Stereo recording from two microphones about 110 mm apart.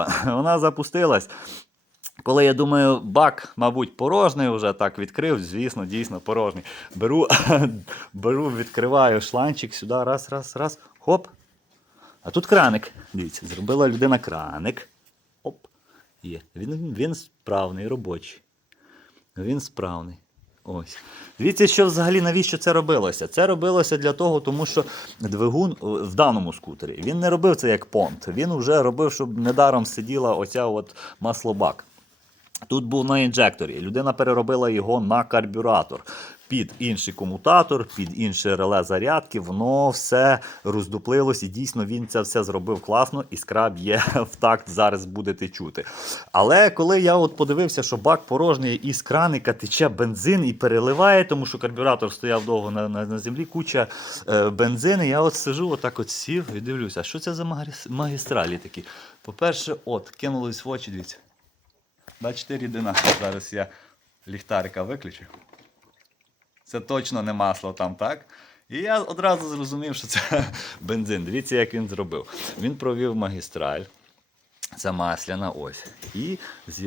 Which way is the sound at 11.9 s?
25° right (ahead or behind).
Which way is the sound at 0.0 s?
20° right (ahead or behind).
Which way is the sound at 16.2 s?
Centre (ahead or behind).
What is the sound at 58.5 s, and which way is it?
Speech, centre (ahead or behind).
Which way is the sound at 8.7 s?
45° right (ahead or behind).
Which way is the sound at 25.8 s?
25° right (ahead or behind).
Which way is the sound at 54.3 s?
40° right (ahead or behind).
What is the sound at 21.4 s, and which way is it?
Speech, 20° right (ahead or behind).